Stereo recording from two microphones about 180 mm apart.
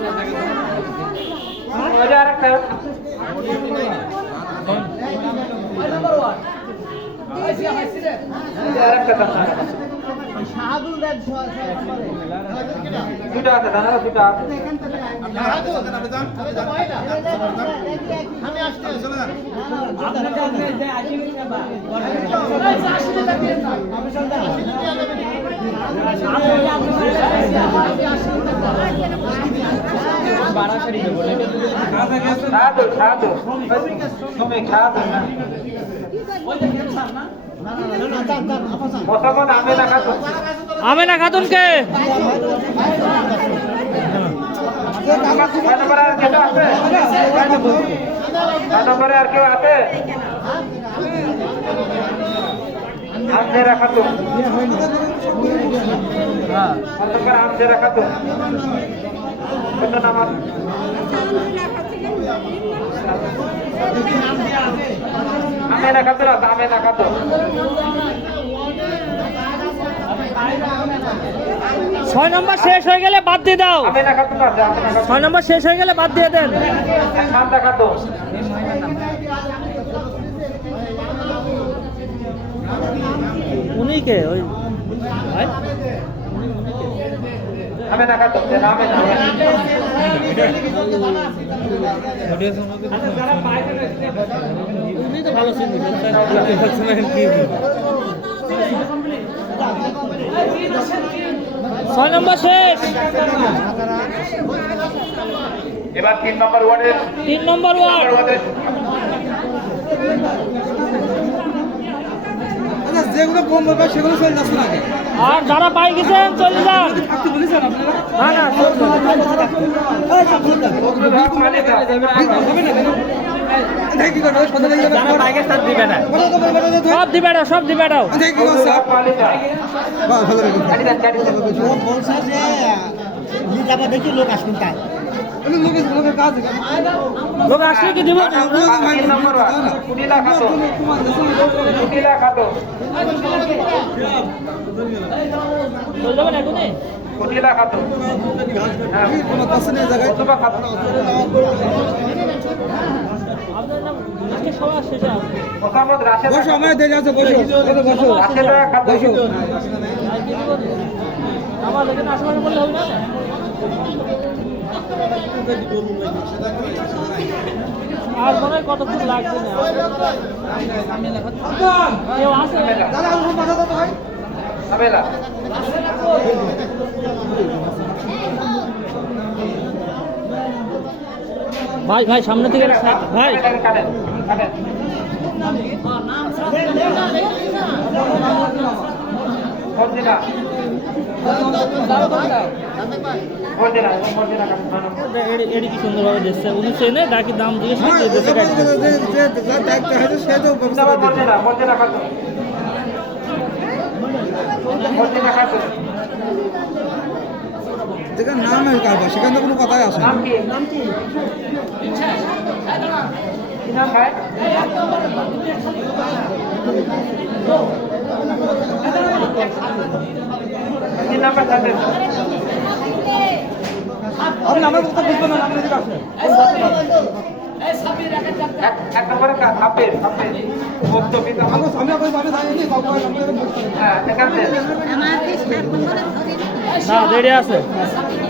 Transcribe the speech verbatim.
খাদো খাদো তুমি খাদো না আমেনা খাতুন কে আর কেউ আছে আমজেরা খাতুন আমজেরা খাতুন নাম আমেনা খাতুন আছে আমেনা খাতুন ছয় নম্বর শেষ হয়ে গেলে বাদ দিয়ে দাও ছয় নম্বর শেষ হয়ে গেলে বাদ দিয়ে দেন উনি কে ওই আমেনা খাতুন উনি তো ভালো ছয় নম্বর শেষ এবার তিন নম্বর ওয়ার্ডের তিন নম্বর ওয়ার্ড আচ্ছা যেগুলো কম হবে সেগুলো চলে যাচ্ছে না আর যারা পাই গেছেন চলে যান থাকতে বলেছেন আপনারা না না সব দিবে না সব দিবে না দেখি লোক আসবেন তাই লোক আসলে কি দিব আমার এখানে আশেপাশে বললে হবে না আর মনে হয় কতক্ষণ লাগবে না কেউ আছে ভাই ভাই সামনে থেকে ভাই এটি কি সুন্দরভাবে দিচ্ছে উনি চেনে ডাকি দাম দিয়ে যেখানে নাম সেখানে কোনো কথাই আসে আপনি আমার কথা বুঝবেন না আপনাদের কাছে এক নম্বরে হাফেজ হাফেজ মুস্তফিজ আমি আমি কই ভাবে জানি বাবু হ্যাঁ ঠিক আছে আমার কি সাত নম্বরে না দেরি আছে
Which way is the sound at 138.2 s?
75° left (ahead or behind).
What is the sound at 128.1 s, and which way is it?
Speech, 65° left (ahead or behind).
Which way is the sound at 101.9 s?
25° left (ahead or behind).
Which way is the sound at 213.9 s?
55° left (ahead or behind).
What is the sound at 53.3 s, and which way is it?
A man's voice, 60° left (ahead or behind).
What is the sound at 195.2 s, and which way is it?
Speech, 20° left (ahead or behind).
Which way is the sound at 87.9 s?
60° left (ahead or behind).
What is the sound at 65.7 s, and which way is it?
A man's voice, 65° left (ahead or behind).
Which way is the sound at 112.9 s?
60° left (ahead or behind).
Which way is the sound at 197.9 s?
75° left (ahead or behind).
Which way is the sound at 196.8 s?
30° left (ahead or behind).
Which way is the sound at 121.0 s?
65° left (ahead or behind).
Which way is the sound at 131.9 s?
40° left (ahead or behind).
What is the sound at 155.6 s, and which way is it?
Speech, 55° left (ahead or behind).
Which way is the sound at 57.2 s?
60° left (ahead or behind).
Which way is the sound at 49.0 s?
55° left (ahead or behind).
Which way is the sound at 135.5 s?
65° left (ahead or behind).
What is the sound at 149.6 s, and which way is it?
A man's voice, 70° left (ahead or behind).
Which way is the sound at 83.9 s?
20° left (ahead or behind).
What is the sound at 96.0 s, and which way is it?
Speech, 70° left (ahead or behind).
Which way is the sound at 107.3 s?
35° left (ahead or behind).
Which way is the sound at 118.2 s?
15° left (ahead or behind).